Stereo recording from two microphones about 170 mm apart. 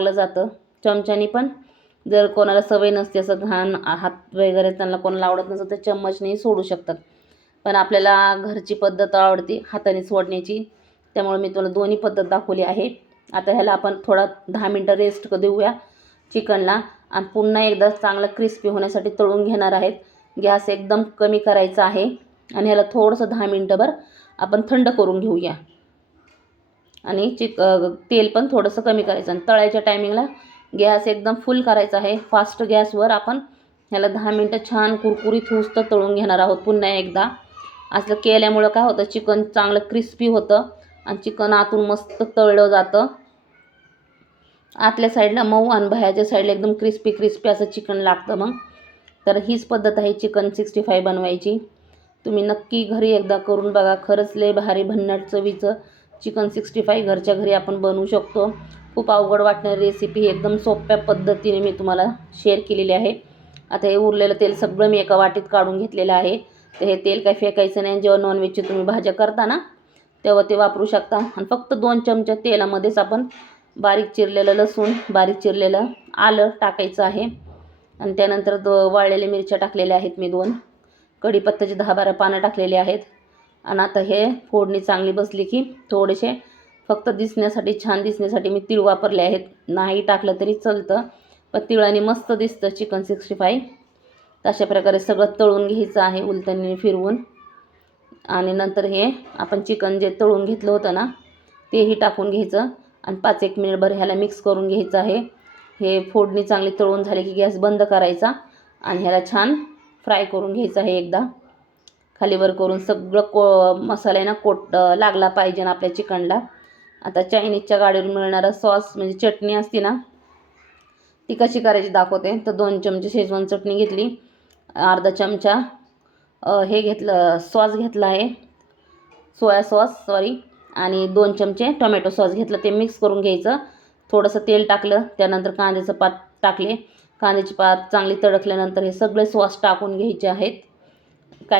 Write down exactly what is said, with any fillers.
जातं चमच्यानी पण. जर कोणाला सवय नसते असं घाण हात वगैरे त्यांना कोणाला आवडत नसतं तर चम्मचने सोडू शकतात, पण आपल्याला घरची पद्धत आवडते हाताने सोडण्याची, त्यामुळे मी तुला दोन्ही पद्धत दाखवली आहे. आता ह्याला आपण थोडा दहा मिनटं रेस्ट देऊया चिकनला आणि पुन्हा एकदा चांगलं क्रिस्पी होण्यासाठी तळून घेणार आहेत. गॅस एकदम कमी करायचा आहे आणि ह्याला थोडंसं दहा मिनटंभर आपण थंड करून घेऊया आणि चिक तेल पण थोडंसं कमी करायचं आणि तळायच्या टायमिंगला गॅस एकदम फुल करायचा आहे. फास्ट गॅसवर आपण ह्याला दहा मिनटं छान कुरकुरीत होस्त तळून घेणार आहोत पुन्हा एकदा. असं केल्यामुळं काय होतं, चिकन चांगलं क्रिस्पी होतं आणि चिकन आतून मस्त तळलं जातं. आतल्या साईडला मऊ आणि बाहेरच्या साईडला एकदम क्रिस्पी क्रिस्पी असं चिकन लागतं मग. तर हीच पद्धत आहे चिकन सिक्स्टी फाय बनवायची. तुम्ही नक्की घरी एकदा करून बघा. खरंच लय भारी भन्नाट चवीचं चिकन सिक्स्टी फाय घरच्या घरी आपण बनवू शकतो. खूप अवघड वाटणारी रेसिपी एकदम सोप्या पद्धतीने मी तुम्हाला शेअर केलेली आहे. आता हे उरलेलं तेल सगळं मी एका वाटीत काढून घेतलेलं आहे. तर हे तेल काही फेकायचं नाही. जेव्हा नॉनव्हेजची तुम्ही भाज्या करता ना तेव्हा ते वापरू शकता. आणि फक्त दोन चमचे तेलामध्येच आपण बारीक चिरलेलं लसूण, बारीक चिरलेलं आलं टाकायचं आहे आणि त्यानंतर दो वाळलेल्या मिरच्या टाकलेल्या आहेत मी दोन. कढीपत्त्याची दहा बारा पानं टाकलेली आहेत. आणि आता हे फोडणी चांगली बसली की थोडेसे फक्त दिसण्यासाठी छान दिसण्यासाठी मी तीळ वापरले आहेत. नाही टाकलं तरी चालतं, पण तिळाने मस्त दिसतं चिकन सिक्स्टी फाय. अशा प्रकारे सगळं तळून घ्यायचं आहे उलटणीने फिरवून. आणि नंतर हे आपण चिकन जे तळून घेतलं होतं ना तेही टाकून घ्यायचं आणि पाच एक मिनिटभर ह्याला मिक्स करून घ्यायचं आहे. हे फोडणी चांगली तळून झाली की गॅस बंद करायचा आणि ह्याला छान फ्राय करून घ्यायचं आहे. एकदा खालीवर करून सगळं को मसाला ना कोट लागला पाहिजे ना आपल्या चिकनला. आता चायनीजच्या गाडीवर मिळणारा सॉस म्हणजे चटणी असते ना ती कशी करायची दाखवते. तर दोन चमचे शेजवान चटणी घेतली, अर्धा चमचा हे घेतलं सॉस घेतला आहे सोया सॉस सॉरी आणि दोन चमचे टोमॅटो सॉस घेतलं. ते मिक्स करून घ्यायचं. थोडंसं तेल टाकलं, त्यानंतर कांद्याचं पात टाकले. कांद्याची पात चांगली तडकल्यानंतर हे सगळे सॉस टाकून घ्यायचे आहेत. काय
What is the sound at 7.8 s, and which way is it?
Speech, 5° right (ahead or behind).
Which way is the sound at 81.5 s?
10° right (ahead or behind).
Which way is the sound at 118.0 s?
10° right (ahead or behind).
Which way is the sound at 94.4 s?
10° right (ahead or behind).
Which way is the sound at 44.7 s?
10° right (ahead or behind).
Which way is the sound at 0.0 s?
10° right (ahead or behind).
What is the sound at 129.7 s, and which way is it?
Speech, 10° right (ahead or behind).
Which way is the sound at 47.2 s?
10° right (ahead or behind).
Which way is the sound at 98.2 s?
10° right (ahead or behind).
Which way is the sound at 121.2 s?
15° right (ahead or behind).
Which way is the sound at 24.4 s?
10° right (ahead or behind).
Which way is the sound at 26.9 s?
10° right (ahead or behind).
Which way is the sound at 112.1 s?
10° right (ahead or behind).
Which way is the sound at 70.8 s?
10° right (ahead or behind).